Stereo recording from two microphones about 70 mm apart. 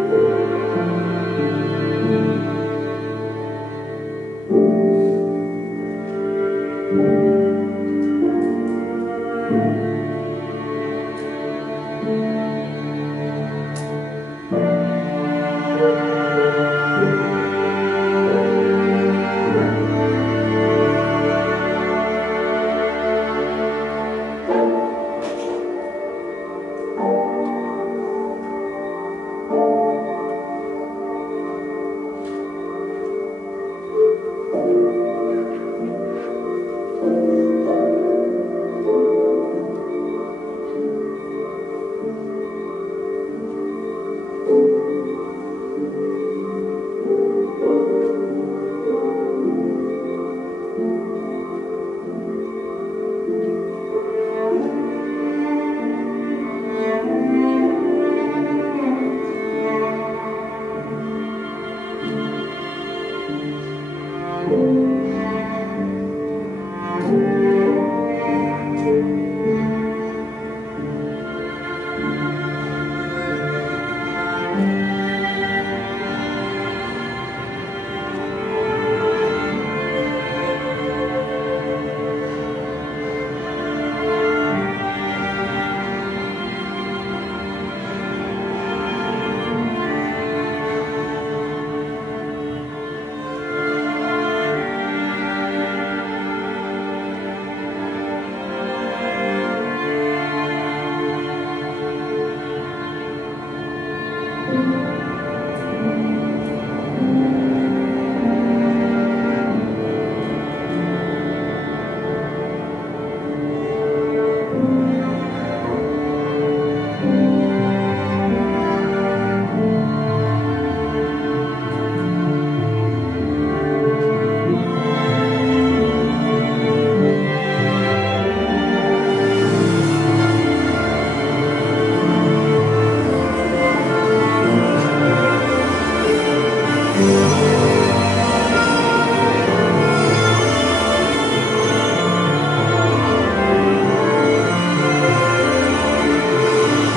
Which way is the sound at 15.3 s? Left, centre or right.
Right.